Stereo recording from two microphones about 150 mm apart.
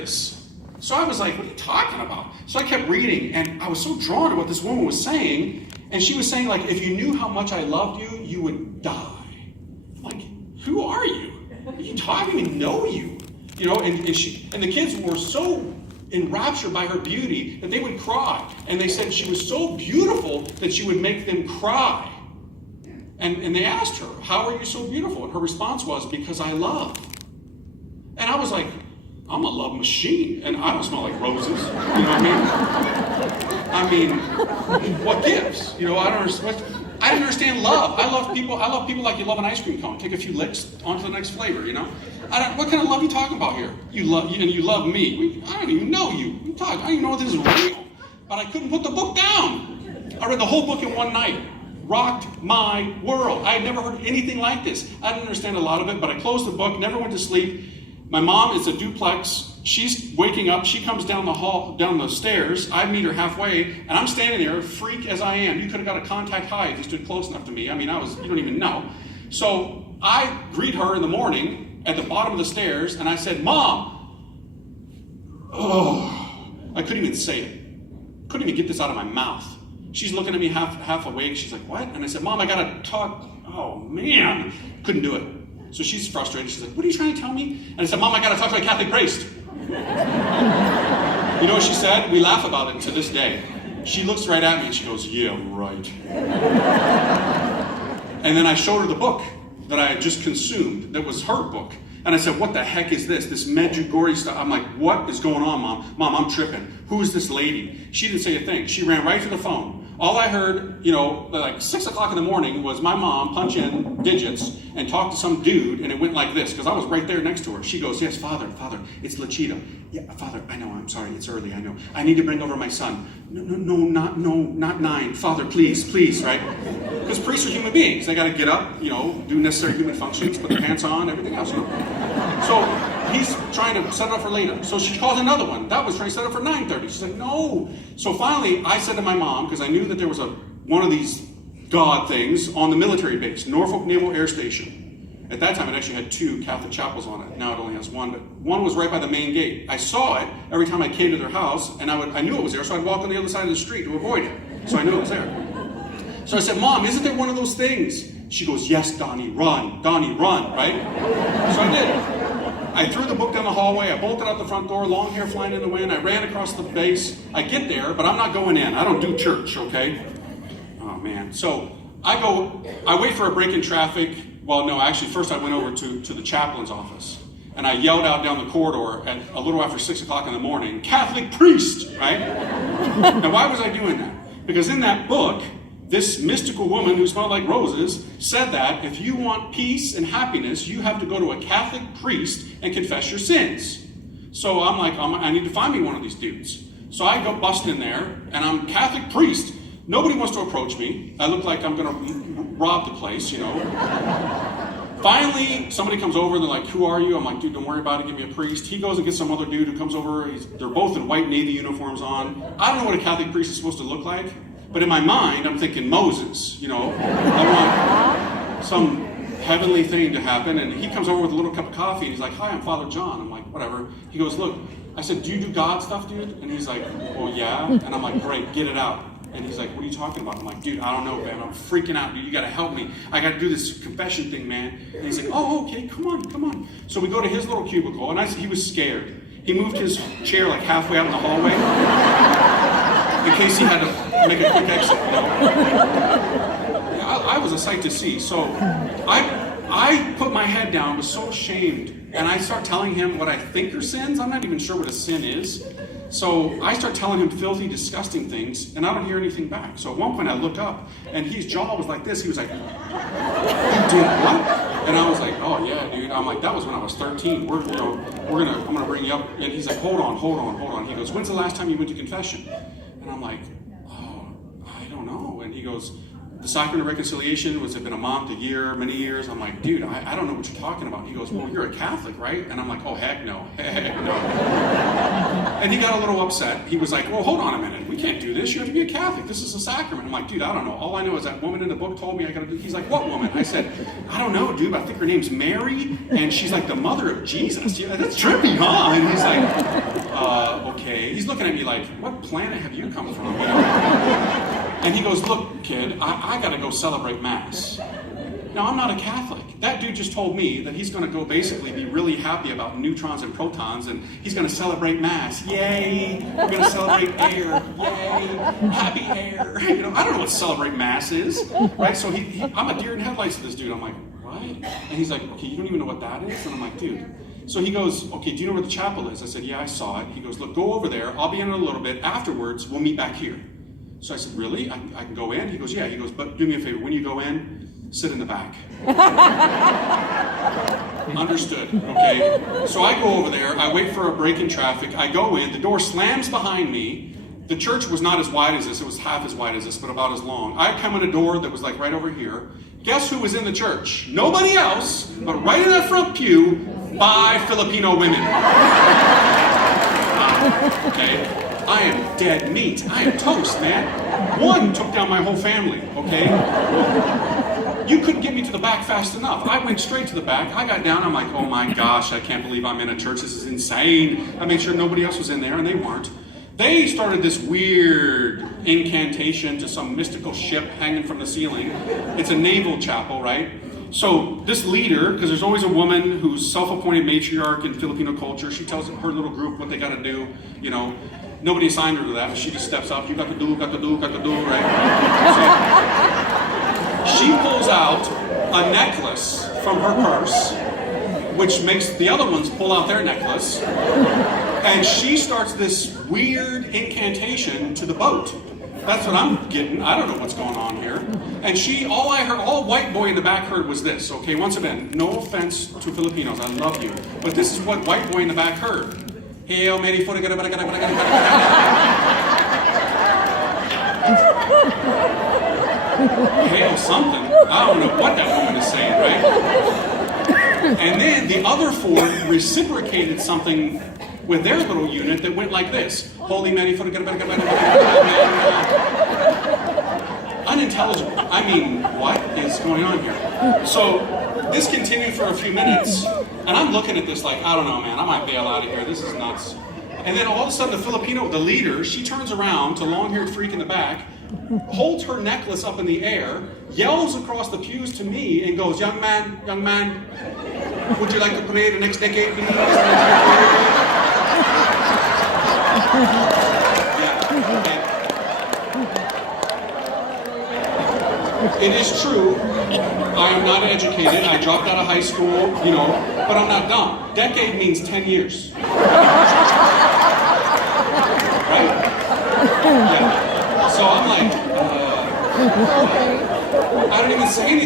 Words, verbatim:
So I was like, what are you talking about? So I kept reading, and I was so drawn to what this woman was saying. And she was saying, like, if you knew how much I loved you, you would die. I'm like, who are you? What are you talking? I don't even know you. You know, and, and she and the kids were so enraptured by her beauty that they would cry. And they said she was so beautiful that she would make them cry. And, and they asked her, how are you so beautiful? And her response was, because I love. And I was like, I'm a love machine, and I don't smell like roses. You know what I mean? I mean, what gives? You know, I don't understand. I didn't understand love. I love people. I love people like you love an ice cream cone. Take a few licks, on to the next flavor. You know, I don't, what kind of love are you talking about here? You love, and you love me. I don't even know you. I'm talking, I don't even know if this is real. But I couldn't put the book down. I read the whole book in one night. Rocked my world. I had never heard anything like this. I didn't understand a lot of it, but I closed the book. Never went to sleep. My mom is a duplex. She's waking up. She comes down the hall, down the stairs. I meet her halfway, and I'm standing there, freak as I am. You could have got a contact high if you stood close enough to me. I mean, I was, you don't even know. So I greet her in the morning at the bottom of the stairs, and I said, Mom. Oh, I couldn't even say it. Couldn't even get this out of my mouth. She's looking at me half half awake. She's like, what? And I said, Mom, I got to talk. Oh, man. Couldn't do it. So she's frustrated. She's like, what are you trying to tell me? And I said, Mom, I got to talk to a Catholic priest. You know what she said? We laugh about it to this day. She looks right at me and she goes, yeah, right. And then I showed her the book that I had just consumed that was her book. And I said, what the heck is this? This Medjugorje stuff. I'm like, what is going on, Mom? Mom, I'm tripping. Who is this lady? She didn't say a thing. She ran right to the phone. All I heard, you know, like six o'clock in the morning was my mom punch in digits and talk to some dude, and it went like this, because I was right there next to her. She goes, yes, Father, Father, it's Lachita. Yeah, Father, I know, I'm sorry, it's early, I know. I need to bring over my son. No, no, no, not, no, not nine. Father, please, please, right? Because priests are human beings. They got to get up, you know, do necessary human functions, put their pants on, everything else, you know? So he's trying to set it up for later. So she calls another one. That was trying to set it up for nine thirty. She's like, no. So finally, I said to my mom, because I knew that there was a one of these God things on the military base, Norfolk Naval Air Station. At that time, it actually had two Catholic chapels on it. Now it only has one, but one was right by the main gate. I saw it every time I came to their house, and I would I knew it was there, so I'd walk on the other side of the street to avoid it. So I knew it was there. So I said, Mom, isn't there one of those things? She goes, yes, Donnie, run. Donnie, run, right? So I did. I threw the book down the hallway, I bolted out the front door, long hair flying in the wind, I ran across the base. I get there, but I'm not going in. I don't do church, okay? Oh, man. So I go, I wait for a break in traffic. Well, no, actually, first I went over to, to the chaplain's office, and I yelled out down the corridor at a little after six o'clock in the morning, Catholic priest, right? Now, why was I doing that? Because in that book, this mystical woman who smelled like roses said that if you want peace and happiness, you have to go to a Catholic priest and confess your sins. So I'm like, I'm, I need to find me one of these dudes. So I go bust in there, and I'm a Catholic priest. Nobody wants to approach me. I look like I'm going to rob the place, you know. Finally, somebody comes over, and they're like, who are you? I'm like, dude, don't worry about it. Give me a priest. He goes and gets some other dude who comes over. He's, they're both in white Navy uniforms on. I don't know what a Catholic priest is supposed to look like. But in my mind, I'm thinking Moses, you know. I want some heavenly thing to happen. And he comes over with a little cup of coffee, and he's like, hi, I'm Father John. I'm like, whatever. He goes, look. I said, do you do God stuff, dude? And he's like, well, yeah. And I'm like, great, get it out. And he's like, what are you talking about? I'm like, dude, I don't know, man. I'm freaking out, dude. You got to help me. I got to do this confession thing, man. And he's like, oh, okay, come on, come on. So we go to his little cubicle, and I he was scared. He moved his chair like halfway out in the hallway in case he had to make a quick exit, you know? I, I was a sight to see. So I I put my head down, was so ashamed, and I start telling him what I think are sins. I'm not even sure what a sin is. So I start telling him filthy, disgusting things, and I don't hear anything back. So at one point I look up, and his jaw was like this. He was like, Dude, what? And I was like, oh yeah, dude. I'm like, that was when I was thirteen. We're, you know, we're gonna, I'm gonna bring you up. And he's like, hold on, hold on, hold on. He goes, when's the last time you went to confession? And I'm like, oh, I don't know. And he goes, the Sacrament of Reconciliation, was it been a month, a year, many years? I'm like, dude, I, I don't know what you're talking about. He goes, well, you're a Catholic, right? And I'm like, oh, heck no, heck no. And he got a little upset. He was like, well, hold on a minute. We can't do this. You have to be a Catholic. This is a sacrament. I'm like, dude, I don't know. All I know is that woman in the book told me I got to do. He's like, what woman? I said, I don't know, dude. I think her name's Mary, and she's like the mother of Jesus. Yeah, that's trippy, huh? And he's like, uh, okay. He's looking at me like, what planet have you come from? You know? And he goes, look, kid, I, I got to go celebrate Mass. Now, I'm not a Catholic. That dude just told me that he's going to go basically be really happy about neutrons and protons, and he's going to celebrate Mass. Yay! We're going to celebrate air. Yay! Happy air. You know, I don't know what celebrate Mass is, right? So he, he, I'm a deer in headlights to this dude. I'm like, what? And he's like, okay, you don't even know what that is? And I'm like, dude. So he goes, okay, do you know where the chapel is? I said, yeah, I saw it. He goes, look, go over there. I'll be in a little bit. Afterwards, we'll meet back here. So I said, really? I, I can go in? He goes, yeah. He goes, but do me a favor. When you go in, sit in the back. Understood, okay? So I go over there. I wait for a break in traffic. I go in. The door slams behind me. The church was not as wide as this. It was half as wide as this, but about as long. I come in a door that was like right over here. Guess who was in the church? Nobody else, but right in that front pew, five Filipino women. Okay? I am dead meat. I am toast, man. One took down my whole family, okay? You couldn't get me to the back fast enough. I went straight to the back. I got down. I'm like, oh my gosh, I can't believe I'm in a church. This is insane. I made sure nobody else was in there, and they weren't. They started this weird incantation to some mystical ship hanging from the ceiling. It's a naval chapel, right? So this leader, because there's always a woman who's self-appointed matriarch in Filipino culture, she tells her little group what they got to do, you know. Nobody assigned her to that, but she just steps up. You got to do, got to do, got to do, right? So she pulls out a necklace from her purse, which makes the other ones pull out their necklace. And she starts this weird incantation to the boat. That's what I'm getting. I don't know what's going on here. And she, all I heard, all white boy in the back heard was this. Okay, once again, no offense to Filipinos, I love you. But this is what white boy in the back heard. Hail Mary, for the good, hail something. I don't know what that woman is saying, right? And then the other four reciprocated something with their little unit that went like this. Holy Mary, for the good, unintelligible. I mean, what is going on here? So this continued for a few minutes. And I'm looking at this like, I don't know, man, I might bail out of here. This is nuts. And then all of a sudden, the Filipino, the leader, she turns around to long-haired freak in the back, holds her necklace up in the air, yells across the pews to me, and goes, young man, young man, would you like to pray the next decade, please? Yeah. It is true. I am not educated. I dropped out of high school, you know, but I'm not dumb. Decade means ten years. Right? Yeah. So I'm like, uh, I don't even say anything.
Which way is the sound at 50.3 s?
30° right (ahead or behind).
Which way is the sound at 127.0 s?
30° right (ahead or behind).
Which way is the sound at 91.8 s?
30° right (ahead or behind).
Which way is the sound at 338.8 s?
35° right (ahead or behind).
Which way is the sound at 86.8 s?
30° right (ahead or behind).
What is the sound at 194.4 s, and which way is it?
A man's voice, 30° right (ahead or behind).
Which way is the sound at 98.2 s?
30° right (ahead or behind).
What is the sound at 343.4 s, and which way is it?
A man's voice, 30° right (ahead or behind).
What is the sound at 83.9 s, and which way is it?
A man's voice, 30° right (ahead or behind).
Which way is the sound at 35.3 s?
35° right (ahead or behind).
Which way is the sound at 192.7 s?
30° right (ahead or behind).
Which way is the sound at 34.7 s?
20° right (ahead or behind).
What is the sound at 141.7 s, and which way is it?
A man's voice, 25° right (ahead or behind).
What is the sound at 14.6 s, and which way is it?
A man's voice, 30° right (ahead or behind).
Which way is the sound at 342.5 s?
30° right (ahead or behind).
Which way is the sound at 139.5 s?
25° right (ahead or behind).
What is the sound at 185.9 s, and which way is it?
A man's voice, 35° right (ahead or behind).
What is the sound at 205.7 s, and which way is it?
A man's voice, 30° right (ahead or behind).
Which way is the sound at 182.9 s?
35° right (ahead or behind).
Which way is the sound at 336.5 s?
30° right (ahead or behind).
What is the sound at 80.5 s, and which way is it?
A man's voice, 30° right (ahead or behind).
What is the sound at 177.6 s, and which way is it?
A man's voice, 25° right (ahead or behind).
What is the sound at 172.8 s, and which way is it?
A man's voice, 25° right (ahead or behind).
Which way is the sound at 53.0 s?
30° right (ahead or behind).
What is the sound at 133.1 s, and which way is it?
A man's voice, 25° right (ahead or behind).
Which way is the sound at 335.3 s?
30° right (ahead or behind).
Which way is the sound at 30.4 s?
35° right (ahead or behind).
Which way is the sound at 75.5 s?
30° right (ahead or behind).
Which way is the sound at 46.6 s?
25° right (ahead or behind).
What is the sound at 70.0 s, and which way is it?
A man's voice, 30° right (ahead or behind).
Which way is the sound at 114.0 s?
25° right (ahead or behind).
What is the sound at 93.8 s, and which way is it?
A man's voice, 30° right (ahead or behind).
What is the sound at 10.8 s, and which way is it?
A man's voice, 30° right (ahead or behind).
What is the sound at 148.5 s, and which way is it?
A man's voice, 25° right (ahead or behind).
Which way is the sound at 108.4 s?
30° right (ahead or behind).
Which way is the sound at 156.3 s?
30° right (ahead or behind).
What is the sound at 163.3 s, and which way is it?
A man's voice, 25° right (ahead or behind).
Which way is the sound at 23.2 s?
35° right (ahead or behind).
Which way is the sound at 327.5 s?
30° right (ahead or behind).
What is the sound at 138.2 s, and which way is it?
A man's voice, 25° right (ahead or behind).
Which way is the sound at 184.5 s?
30° right (ahead or behind).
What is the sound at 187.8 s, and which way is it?
A man's voice, 30° right (ahead or behind).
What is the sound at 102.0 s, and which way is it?
A man's voice, 30° right (ahead or behind).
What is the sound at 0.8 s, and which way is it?
A man's voice, 30° right (ahead or behind).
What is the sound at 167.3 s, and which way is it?
A man's voice, 30° right (ahead or behind).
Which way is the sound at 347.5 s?
30° right (ahead or behind).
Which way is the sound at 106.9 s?
30° right (ahead or behind).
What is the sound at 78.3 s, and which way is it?
A man's voice, 30° right (ahead or behind).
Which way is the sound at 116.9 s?
30° right (ahead or behind).